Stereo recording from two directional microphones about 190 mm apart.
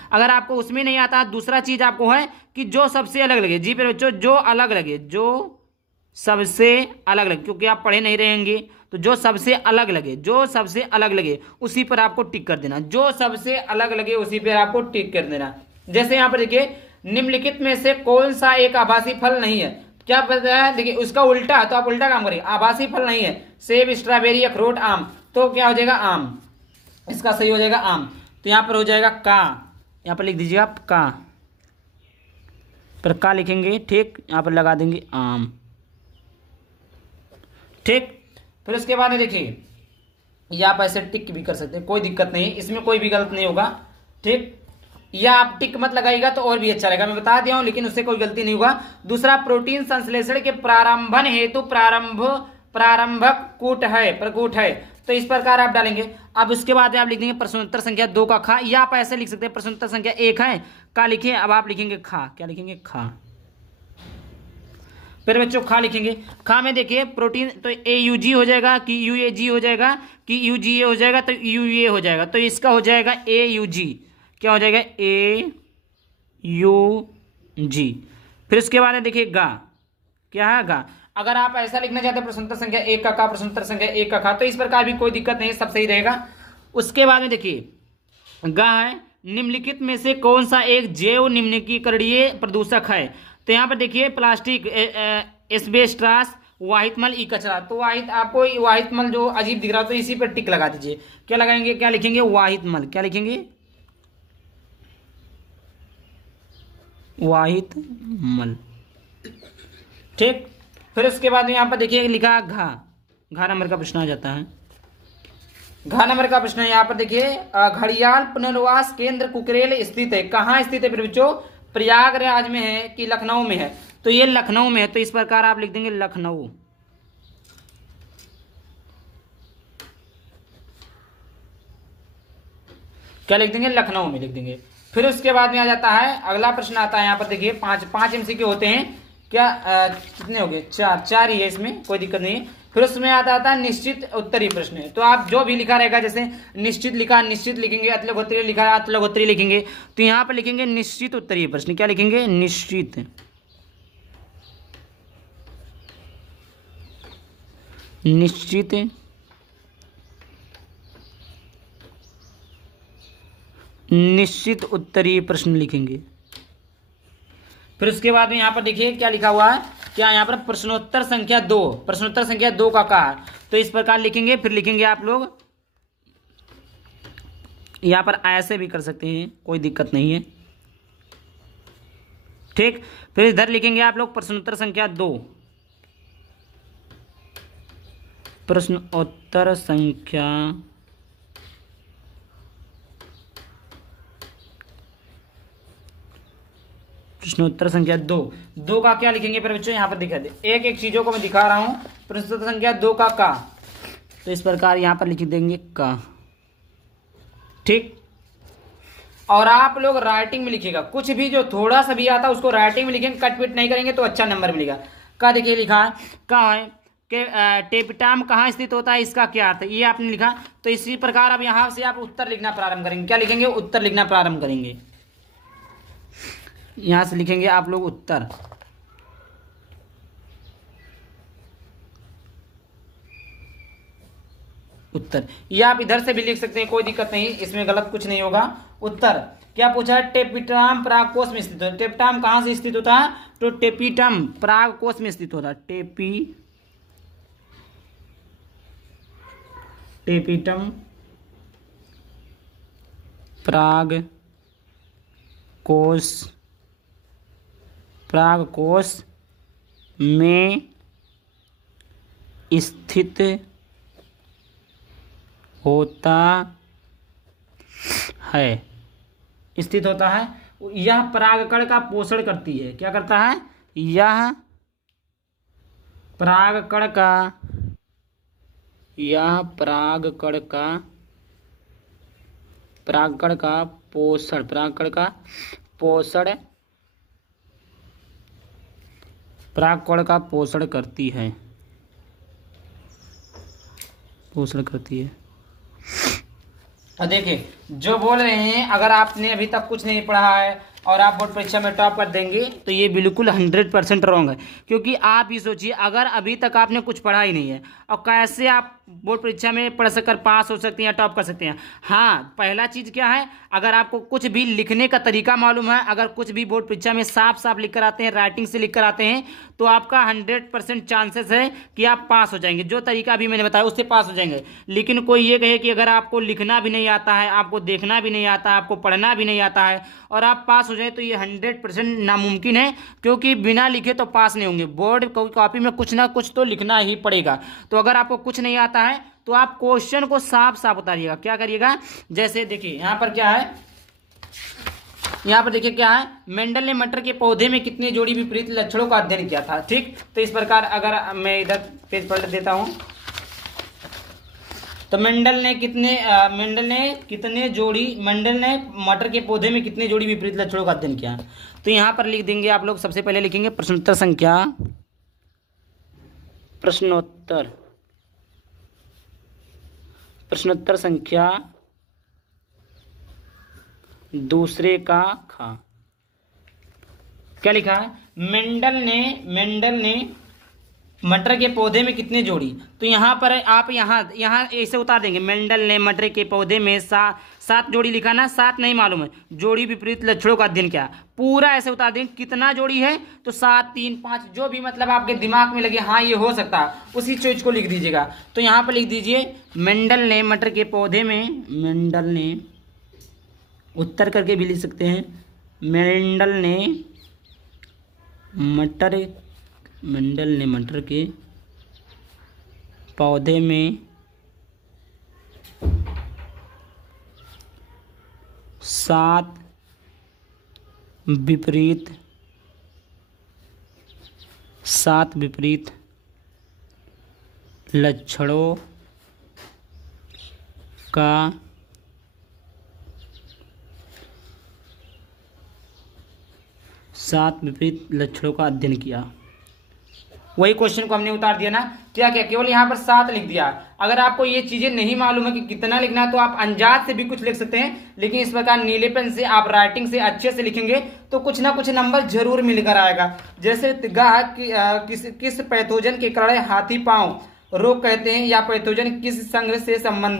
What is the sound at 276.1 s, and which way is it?
Speech, 65° right (ahead or behind).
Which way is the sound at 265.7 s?
65° right (ahead or behind).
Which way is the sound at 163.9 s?
75° right (ahead or behind).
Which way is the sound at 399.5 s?
55° right (ahead or behind).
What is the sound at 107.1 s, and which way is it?
Speech, 55° right (ahead or behind).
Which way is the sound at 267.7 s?
75° right (ahead or behind).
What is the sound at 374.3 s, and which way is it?
Speech, 75° right (ahead or behind).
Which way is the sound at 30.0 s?
55° right (ahead or behind).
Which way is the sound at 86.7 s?
30° right (ahead or behind).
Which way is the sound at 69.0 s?
45° right (ahead or behind).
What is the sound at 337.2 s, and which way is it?
Speech, 45° right (ahead or behind).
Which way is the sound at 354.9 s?
30° right (ahead or behind).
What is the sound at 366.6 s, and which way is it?
Speech, 75° right (ahead or behind).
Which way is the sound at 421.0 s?
65° right (ahead or behind).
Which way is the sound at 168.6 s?
30° right (ahead or behind).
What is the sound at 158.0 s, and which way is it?
Speech, 70° right (ahead or behind).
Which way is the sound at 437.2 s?
60° right (ahead or behind).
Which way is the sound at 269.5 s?
70° right (ahead or behind).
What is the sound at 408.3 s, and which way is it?
Speech, 70° right (ahead or behind).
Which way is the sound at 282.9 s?
65° right (ahead or behind).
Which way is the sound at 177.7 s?
60° right (ahead or behind).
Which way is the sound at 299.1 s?
15° right (ahead or behind).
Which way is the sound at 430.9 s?
70° right (ahead or behind).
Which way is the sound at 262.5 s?
65° right (ahead or behind).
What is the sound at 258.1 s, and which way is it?
Speech, 60° right (ahead or behind).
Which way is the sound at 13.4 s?
20° right (ahead or behind).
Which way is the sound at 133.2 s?
25° right (ahead or behind).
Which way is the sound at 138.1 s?
10° right (ahead or behind).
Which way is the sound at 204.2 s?
40° right (ahead or behind).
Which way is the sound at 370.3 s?
75° right (ahead or behind).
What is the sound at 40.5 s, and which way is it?
Speech, 20° right (ahead or behind).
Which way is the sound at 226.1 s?
60° right (ahead or behind).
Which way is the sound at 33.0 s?
65° right (ahead or behind).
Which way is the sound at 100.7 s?
30° right (ahead or behind).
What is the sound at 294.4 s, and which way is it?
Speech, 60° right (ahead or behind).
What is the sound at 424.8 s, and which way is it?
Speech, 70° right (ahead or behind).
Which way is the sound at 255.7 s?
65° right (ahead or behind).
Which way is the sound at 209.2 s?
10° right (ahead or behind).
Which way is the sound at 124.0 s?
30° right (ahead or behind).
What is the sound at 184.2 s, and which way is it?
Speech, 60° right (ahead or behind).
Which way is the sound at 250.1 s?
60° right (ahead or behind).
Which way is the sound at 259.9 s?
70° right (ahead or behind).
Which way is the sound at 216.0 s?
40° right (ahead or behind).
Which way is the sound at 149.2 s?
45° right (ahead or behind).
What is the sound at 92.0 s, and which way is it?
A woman's voice, 40° right (ahead or behind).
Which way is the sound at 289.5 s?
50° right (ahead or behind).